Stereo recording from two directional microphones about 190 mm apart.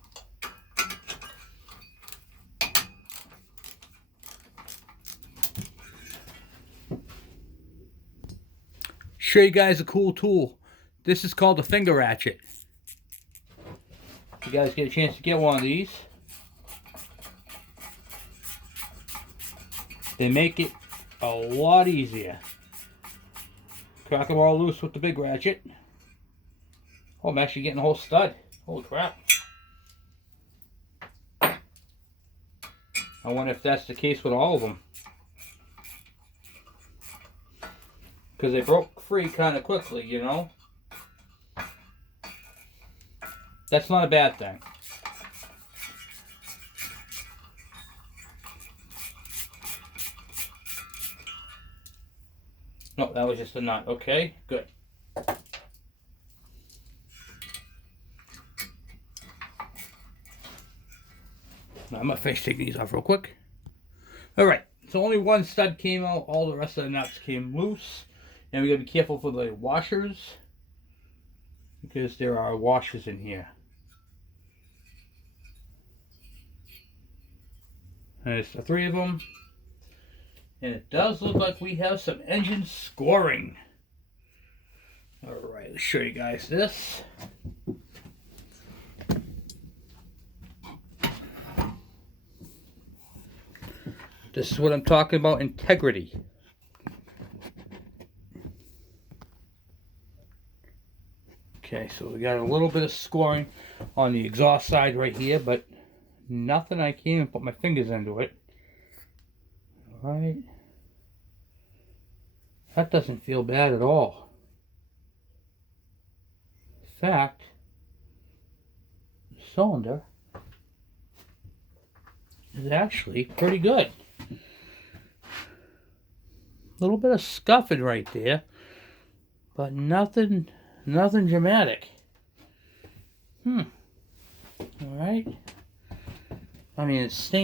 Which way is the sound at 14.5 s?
35° left (ahead or behind).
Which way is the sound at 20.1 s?
40° left (ahead or behind).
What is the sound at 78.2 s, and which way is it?
Speech, 50° left (ahead or behind).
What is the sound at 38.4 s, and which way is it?
Speech, 35° left (ahead or behind).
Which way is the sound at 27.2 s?
35° left (ahead or behind).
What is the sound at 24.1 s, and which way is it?
Speech, 40° left (ahead or behind).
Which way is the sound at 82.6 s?
45° left (ahead or behind).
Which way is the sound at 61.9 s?
40° left (ahead or behind).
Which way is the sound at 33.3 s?
30° left (ahead or behind).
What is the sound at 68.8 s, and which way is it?
Speech, 25° left (ahead or behind).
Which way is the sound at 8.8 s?
55° left (ahead or behind).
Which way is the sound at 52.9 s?
35° left (ahead or behind).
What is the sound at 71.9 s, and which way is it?
Speech, 35° left (ahead or behind).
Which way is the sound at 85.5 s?
60° left (ahead or behind).